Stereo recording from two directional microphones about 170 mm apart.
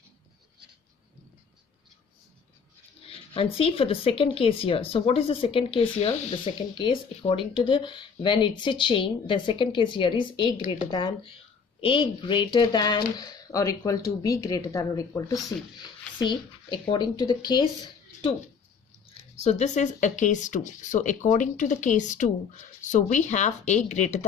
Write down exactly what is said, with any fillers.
And see for the second case here. So what is the second case here? The second case, according to the, when it's a chain, the second case here is A greater than, A greater than or equal to B greater than or equal to C. See, according to the case two. So this is a case two. So according to the case two, so we have A greater than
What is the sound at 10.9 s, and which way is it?
A woman's voice, 25° left (ahead or behind).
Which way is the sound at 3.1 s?
35° left (ahead or behind).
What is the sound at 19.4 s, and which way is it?
Speech, 40° left (ahead or behind).